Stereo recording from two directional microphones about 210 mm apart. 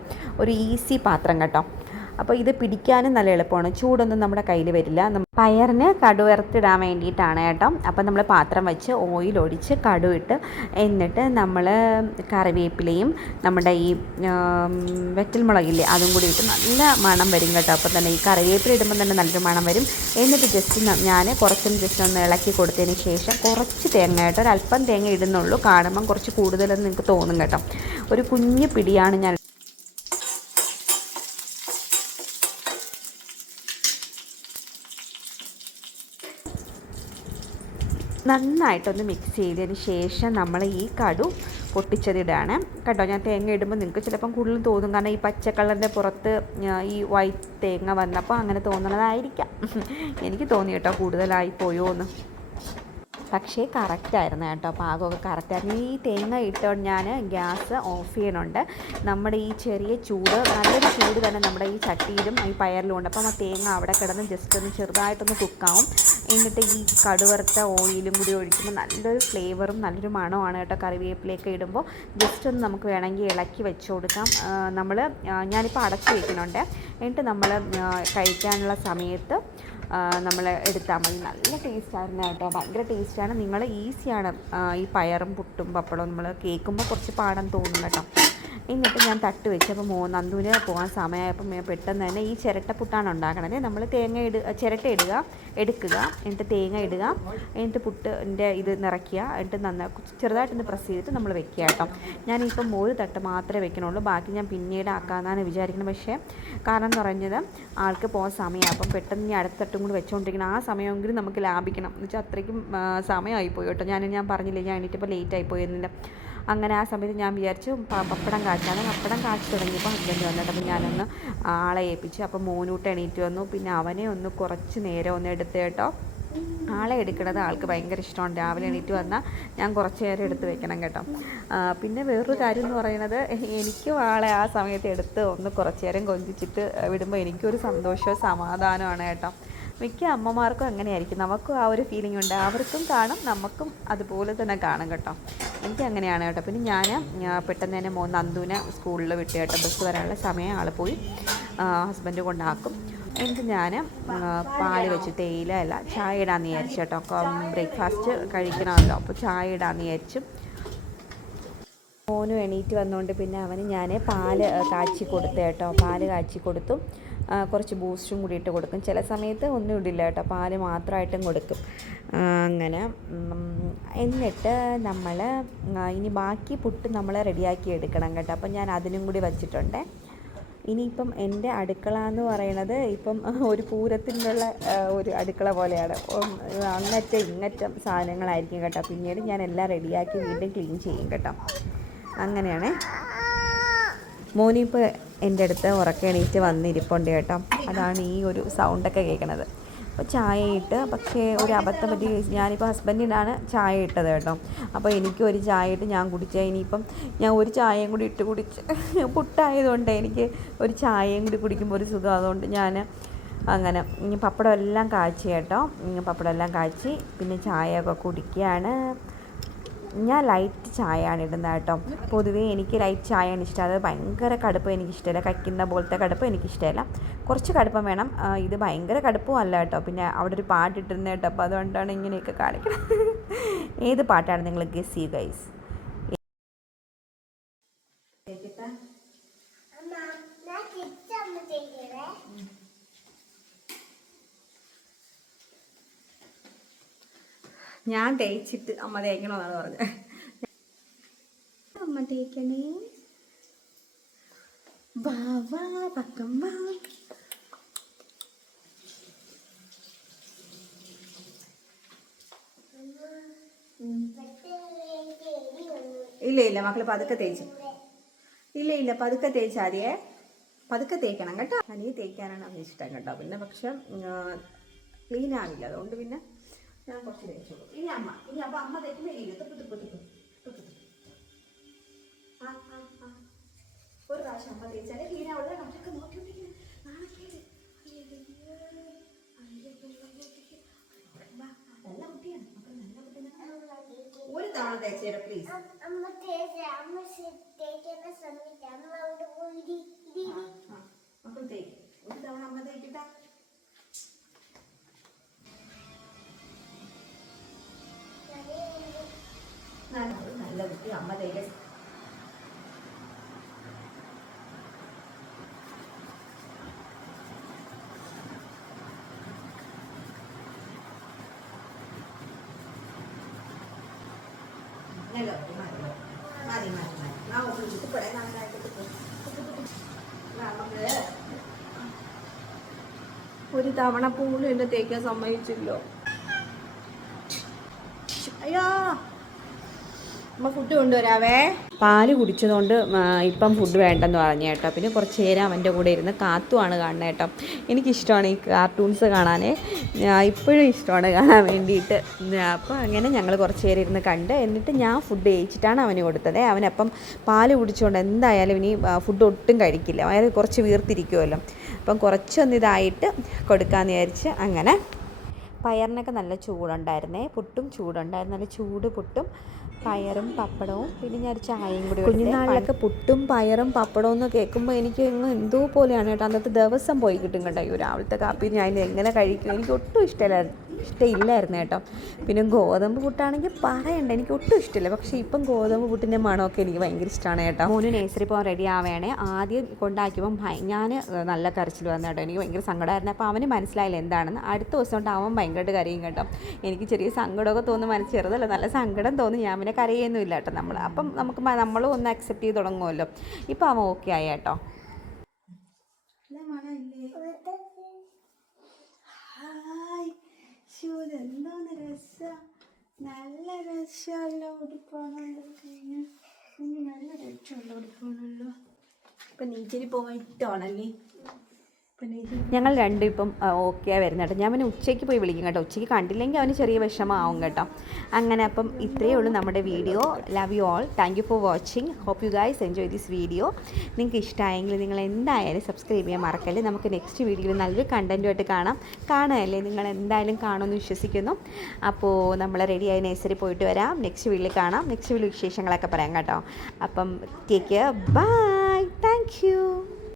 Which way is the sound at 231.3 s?
Centre (ahead or behind).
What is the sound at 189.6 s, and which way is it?
A woman's voice, 35° left (ahead or behind).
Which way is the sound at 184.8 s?
5° left (ahead or behind).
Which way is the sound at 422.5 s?
5° right (ahead or behind).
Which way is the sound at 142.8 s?
Centre (ahead or behind).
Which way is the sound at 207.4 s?
Centre (ahead or behind).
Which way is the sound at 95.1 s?
5° right (ahead or behind).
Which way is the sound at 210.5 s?
5° left (ahead or behind).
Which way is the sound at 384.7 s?
10° right (ahead or behind).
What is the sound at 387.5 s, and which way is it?
A woman's voice, centre (ahead or behind).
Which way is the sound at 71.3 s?
30° left (ahead or behind).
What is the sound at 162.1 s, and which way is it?
A woman's voice, centre (ahead or behind).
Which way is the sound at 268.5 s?
15° right (ahead or behind).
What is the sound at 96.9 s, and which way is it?
A woman's voice, 5° right (ahead or behind).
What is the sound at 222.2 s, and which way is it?
A woman's voice, 30° left (ahead or behind).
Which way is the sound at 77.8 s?
Centre (ahead or behind).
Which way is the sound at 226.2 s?
30° left (ahead or behind).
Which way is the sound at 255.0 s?
15° right (ahead or behind).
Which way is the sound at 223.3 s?
5° right (ahead or behind).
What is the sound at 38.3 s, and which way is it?
A woman's voice, 5° right (ahead or behind).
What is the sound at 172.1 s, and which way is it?
Speech, 40° left (ahead or behind).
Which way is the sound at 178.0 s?
Centre (ahead or behind).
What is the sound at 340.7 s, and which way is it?
A woman's voice, 20° right (ahead or behind).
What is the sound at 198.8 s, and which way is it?
A woman's voice, 35° left (ahead or behind).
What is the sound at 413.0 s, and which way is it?
A woman's voice, centre (ahead or behind).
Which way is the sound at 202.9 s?
30° left (ahead or behind).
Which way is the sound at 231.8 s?
30° left (ahead or behind).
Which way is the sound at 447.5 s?
Centre (ahead or behind).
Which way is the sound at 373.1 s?
15° left (ahead or behind).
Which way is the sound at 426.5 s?
5° right (ahead or behind).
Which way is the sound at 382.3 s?
5° left (ahead or behind).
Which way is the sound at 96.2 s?
25° left (ahead or behind).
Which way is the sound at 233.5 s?
30° left (ahead or behind).